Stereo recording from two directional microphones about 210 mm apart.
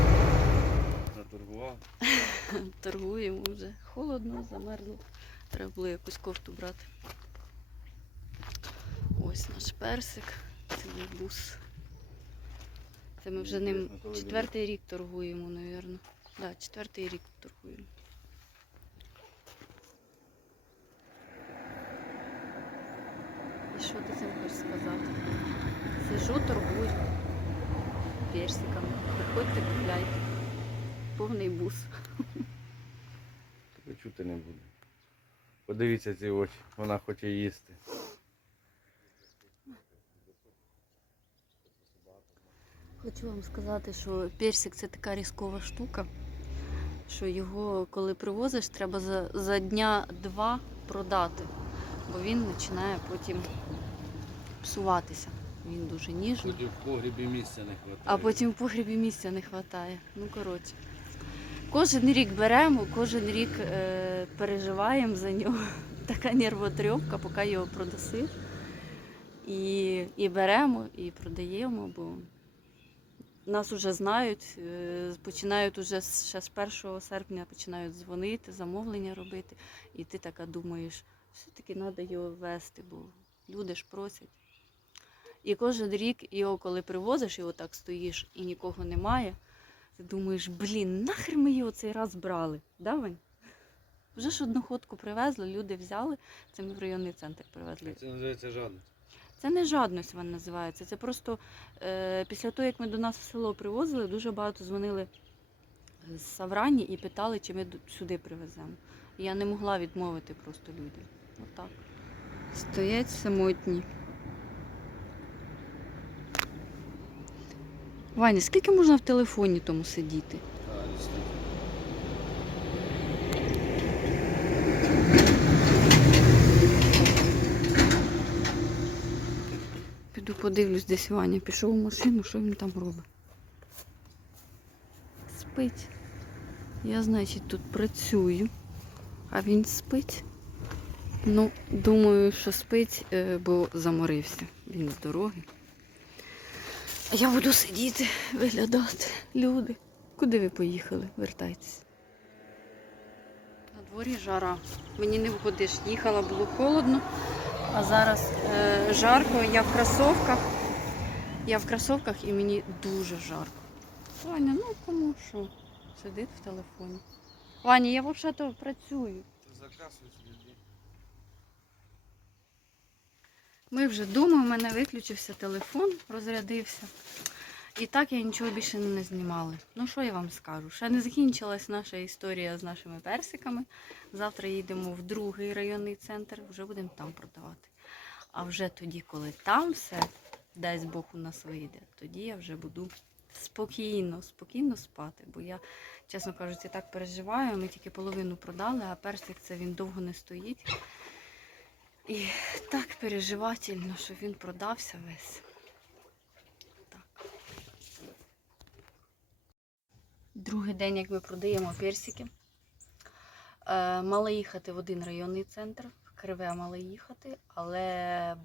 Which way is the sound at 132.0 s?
5° right (ahead or behind).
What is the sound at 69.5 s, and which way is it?
Speech, 10° right (ahead or behind).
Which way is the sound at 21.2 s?
45° right (ahead or behind).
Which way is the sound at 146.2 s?
10° right (ahead or behind).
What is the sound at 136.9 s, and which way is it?
Speech, centre (ahead or behind).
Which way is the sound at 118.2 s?
Centre (ahead or behind).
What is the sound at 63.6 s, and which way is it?
A woman's voice, 5° right (ahead or behind).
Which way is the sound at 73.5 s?
10° right (ahead or behind).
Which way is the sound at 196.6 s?
10° right (ahead or behind).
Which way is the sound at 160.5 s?
35° right (ahead or behind).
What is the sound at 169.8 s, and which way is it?
Speech, 20° right (ahead or behind).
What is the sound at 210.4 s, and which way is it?
Speech, 5° right (ahead or behind).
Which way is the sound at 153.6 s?
Centre (ahead or behind).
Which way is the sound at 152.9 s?
45° left (ahead or behind).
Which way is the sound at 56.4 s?
45° right (ahead or behind).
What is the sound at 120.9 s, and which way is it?
Vehicle, 20° left (ahead or behind).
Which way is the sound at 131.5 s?
15° right (ahead or behind).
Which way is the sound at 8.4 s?
5° left (ahead or behind).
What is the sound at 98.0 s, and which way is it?
Speech, 50° right (ahead or behind).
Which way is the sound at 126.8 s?
35° left (ahead or behind).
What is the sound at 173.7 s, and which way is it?
Speech, 5° right (ahead or behind).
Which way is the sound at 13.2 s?
5° right (ahead or behind).